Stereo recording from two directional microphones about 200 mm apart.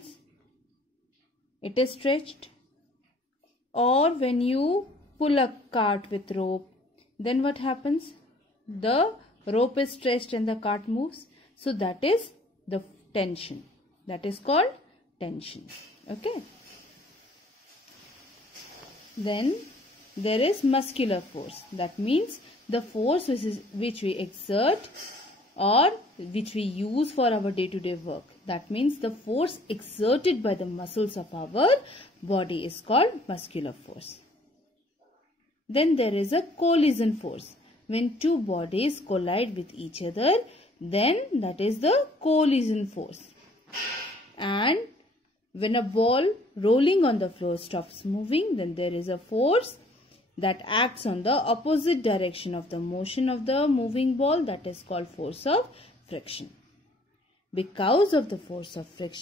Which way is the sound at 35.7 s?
30° left (ahead or behind).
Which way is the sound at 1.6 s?
25° left (ahead or behind).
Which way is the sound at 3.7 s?
30° left (ahead or behind).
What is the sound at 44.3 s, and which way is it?
A woman's voice, 25° left (ahead or behind).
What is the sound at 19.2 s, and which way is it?
A woman's voice, 25° left (ahead or behind).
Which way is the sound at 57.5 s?
25° left (ahead or behind).